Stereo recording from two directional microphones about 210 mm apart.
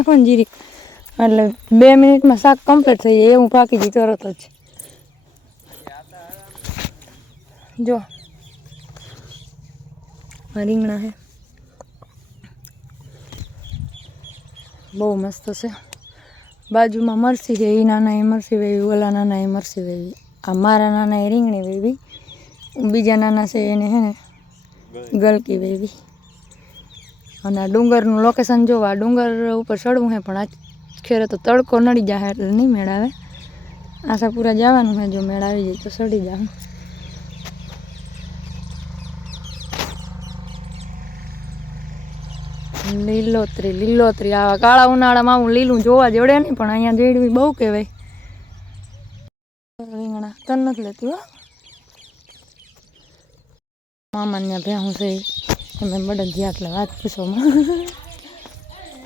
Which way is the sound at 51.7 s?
35° right (ahead or behind).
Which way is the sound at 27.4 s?
15° left (ahead or behind).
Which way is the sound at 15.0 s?
10° left (ahead or behind).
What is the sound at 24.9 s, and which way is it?
Speech, 35° left (ahead or behind).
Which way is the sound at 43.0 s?
5° left (ahead or behind).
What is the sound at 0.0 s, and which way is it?
Speech, 30° left (ahead or behind).